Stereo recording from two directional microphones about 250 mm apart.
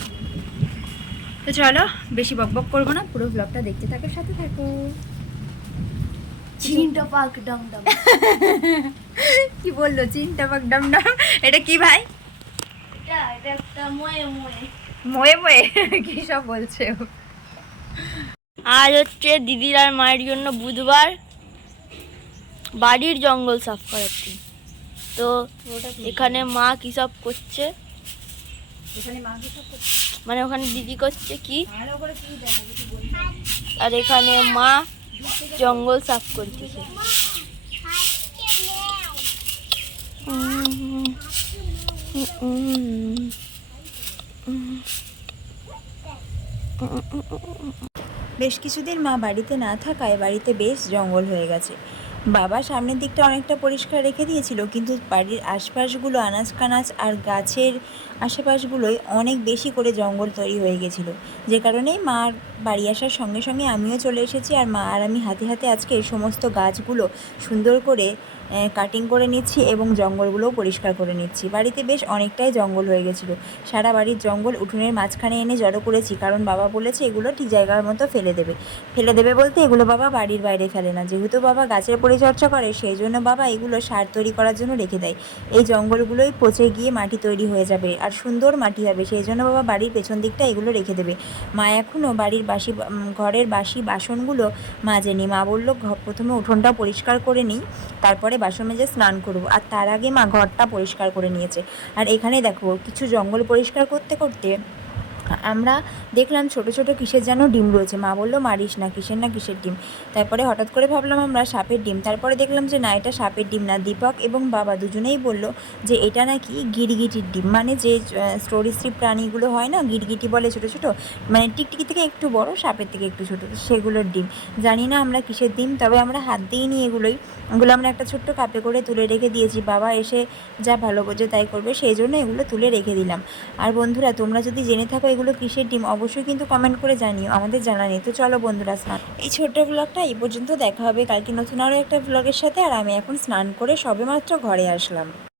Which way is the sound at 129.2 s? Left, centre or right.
Centre.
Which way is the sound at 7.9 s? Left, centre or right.
Centre.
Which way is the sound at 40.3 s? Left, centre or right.
Centre.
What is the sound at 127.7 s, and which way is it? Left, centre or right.
Speech, right.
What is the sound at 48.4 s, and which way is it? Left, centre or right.
Speech, right.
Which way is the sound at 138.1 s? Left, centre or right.
Centre.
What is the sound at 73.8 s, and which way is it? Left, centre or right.
A woman's voice, centre.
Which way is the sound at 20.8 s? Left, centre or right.
Centre.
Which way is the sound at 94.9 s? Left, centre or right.
Centre.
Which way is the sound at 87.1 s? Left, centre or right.
Centre.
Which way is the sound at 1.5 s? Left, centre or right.
Centre.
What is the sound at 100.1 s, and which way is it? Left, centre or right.
Speech, right.